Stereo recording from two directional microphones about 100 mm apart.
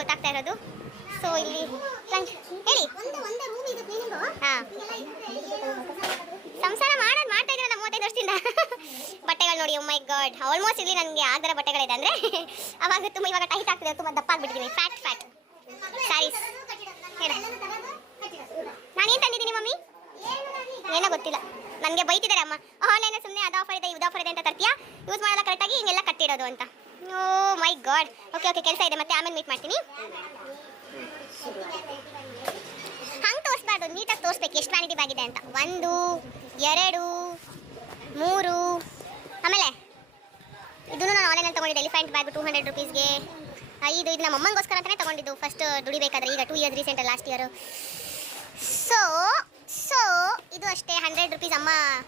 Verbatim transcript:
ಗೊತ್ತಾಗ್ತಾ ಇರೋದು. ಸೊ ಇಲ್ಲಿ ಹೇಳಿ ಹಾಂ ಸಂಸಾರ ಮಾಡೋದು ಮಾಡ್ತಾ ಇದ್ದೀರ ನಮ್ಮ ಮೂವತ್ತೈದು ವರ್ಷದಿಂದ. ಬಟ್ಟೆಗಳು ನೋಡಿ, ಓ ಮೈ ಗಾಡ್, ಆಲ್ಮೋಸ್ಟ್ ಇಲ್ಲಿ ನನಗೆ ಆ ಥರ ಬಟ್ಟೆಗಳಿದೆ ಅಂದರೆ ಅವಾಗ ತುಂಬ ಇವಾಗ ಟೈಟ್ ಆಗ್ತಿದೆ, ತುಂಬ ದಪ್ಪ ಆಗಿಬಿಟ್ಟಿದ್ದೀವಿ, ಫ್ಯಾಟ್ ಫ್ಯಾಟ್ ಸ್ಯಾರೀಸ್. ಹೇಳ ನಾನೇನು ತಂದಿದ್ದೀನಿ ಮಮ್ಮಿ ಏನೋ ಗೊತ್ತಿಲ್ಲ, ನನಗೆ ಬೈತಿದ್ದಾರೆ ಅಮ್ಮ. ಆನ್ಲೈನ್ ಸುಮ್ಮನೆ ಅದು ಆಫರ್ ಇದೆ ಇದು ಆಫರ್ ಇದೆ ಅಂತ ತರ್ತೀಯಾ, ಯೂಸ್ ಮಾಡೋಲ್ಲ ಕರೆಕ್ಟಾಗಿ, ಹಿಂಗೆಲ್ಲ ಕಟ್ಟಿಡೋದು ಅಂತ. ಓ ಮೈ ಗಾಡ್. ಓಕೆ ಓಕೆ ಕೆಲಸ ಇದೆ, ಮತ್ತೆ ಆಮೇಲೆ ಮೀಟ್ ಮಾಡ್ತೀನಿ. ಹಂಗೆ ತೋರಿಸ್ಬಾರ್ದು, ನೀಟಾಗಿ ತೋರಿಸ್ಬೇಕು ಎಷ್ಟು ವ್ಯಾನಿಟಿ ಬ್ಯಾಗ್ ಇದೆ ಅಂತ. ಒಂದು ಎರಡು ಮೂರು, ಆಮೇಲೆ ಇದನ್ನು ನಾನು ಆನ್ಲೈನಲ್ಲಿ ತೊಗೊಂಡಿದ್ದೆ, ಎಲಿಫೆಂಟ್ ಬ್ಯಾಗ್ ಟೂ ಹಂಡ್ರೆಡ್ ರುಪೀಸ್ಗೆ. ಐದು ಇದು ನಮ್ಮ ಅಮ್ಮಂಗೋಸ್ಕರ ಅಂತಲೇ ತೊಗೊಂಡಿದ್ದು ಫಸ್ಟ್ ದುಡಿಬೇಕಾದ್ರೆ, ಈಗ two years recent last year. So so ಇದು ಅಷ್ಟೇ ಹಂಡ್ರೆಡ್ ರುಪೀಸ್ ಅಮ್ಮ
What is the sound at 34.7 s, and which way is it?
A child's voice, 10° left (ahead or behind).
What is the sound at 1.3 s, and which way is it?
A child's voice, 15° left (ahead or behind).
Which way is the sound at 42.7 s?
15° right (ahead or behind).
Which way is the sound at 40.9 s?
20° left (ahead or behind).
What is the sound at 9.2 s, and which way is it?
A child's voice, centre (ahead or behind).